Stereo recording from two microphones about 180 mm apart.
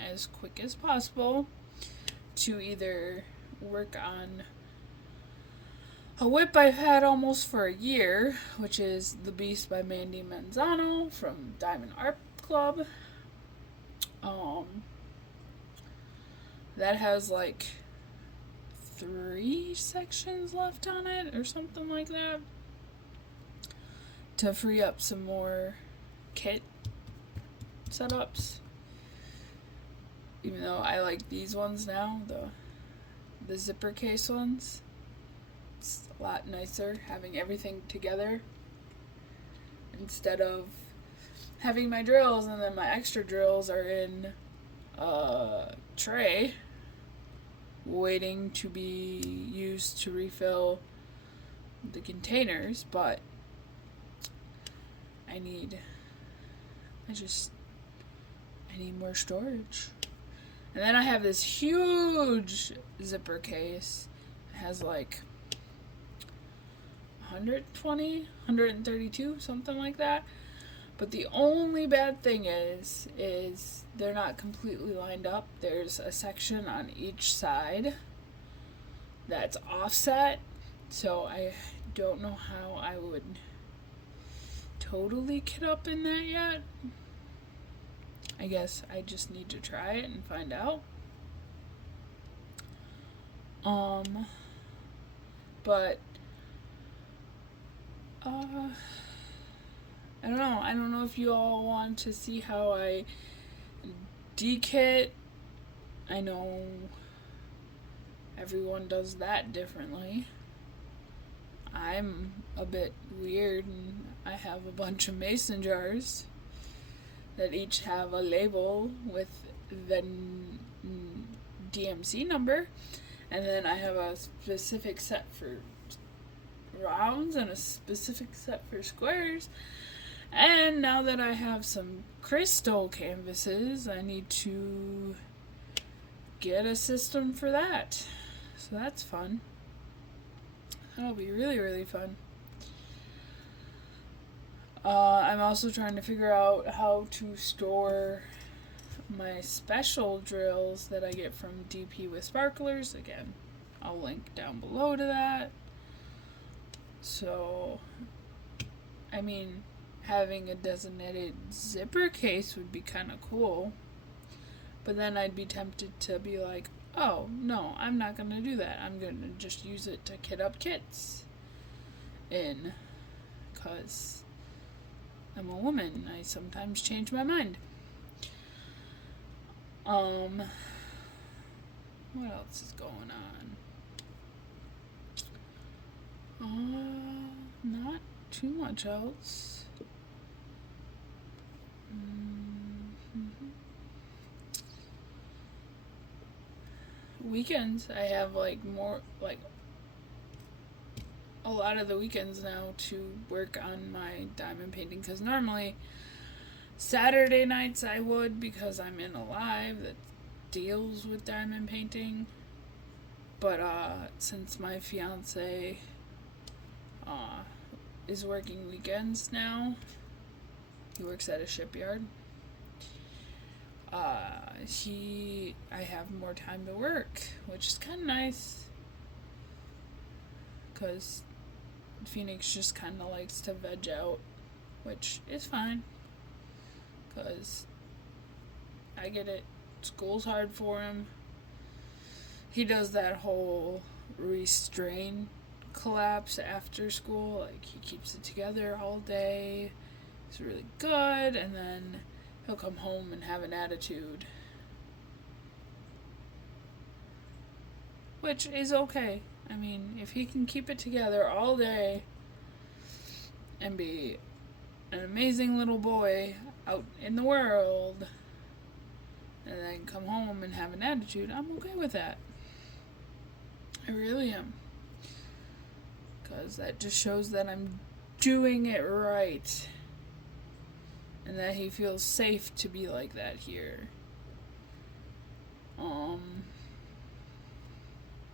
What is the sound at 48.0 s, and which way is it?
Speech, 60° right (ahead or behind).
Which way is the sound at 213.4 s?
60° right (ahead or behind).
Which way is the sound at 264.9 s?
60° right (ahead or behind).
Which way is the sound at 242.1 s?
60° right (ahead or behind).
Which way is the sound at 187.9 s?
60° right (ahead or behind).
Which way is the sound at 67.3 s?
65° right (ahead or behind).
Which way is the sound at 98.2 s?
60° right (ahead or behind).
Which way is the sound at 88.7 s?
65° right (ahead or behind).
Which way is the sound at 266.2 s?
60° right (ahead or behind).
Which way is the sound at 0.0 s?
60° right (ahead or behind).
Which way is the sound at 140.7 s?
60° right (ahead or behind).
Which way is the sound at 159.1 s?
65° right (ahead or behind).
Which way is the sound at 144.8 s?
60° right (ahead or behind).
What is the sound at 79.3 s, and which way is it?
Speech, 70° right (ahead or behind).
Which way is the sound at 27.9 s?
65° right (ahead or behind).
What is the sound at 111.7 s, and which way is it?
Speech, 60° right (ahead or behind).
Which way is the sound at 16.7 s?
65° right (ahead or behind).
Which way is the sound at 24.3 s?
60° right (ahead or behind).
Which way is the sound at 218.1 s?
65° right (ahead or behind).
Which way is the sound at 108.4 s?
65° right (ahead or behind).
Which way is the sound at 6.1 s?
65° right (ahead or behind).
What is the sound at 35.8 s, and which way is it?
Speech, 60° right (ahead or behind).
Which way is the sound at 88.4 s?
60° right (ahead or behind).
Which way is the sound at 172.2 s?
60° right (ahead or behind).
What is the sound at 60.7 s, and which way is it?
Speech, 65° right (ahead or behind).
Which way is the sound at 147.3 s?
65° right (ahead or behind).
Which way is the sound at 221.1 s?
65° right (ahead or behind).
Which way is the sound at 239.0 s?
60° right (ahead or behind).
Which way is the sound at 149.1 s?
65° right (ahead or behind).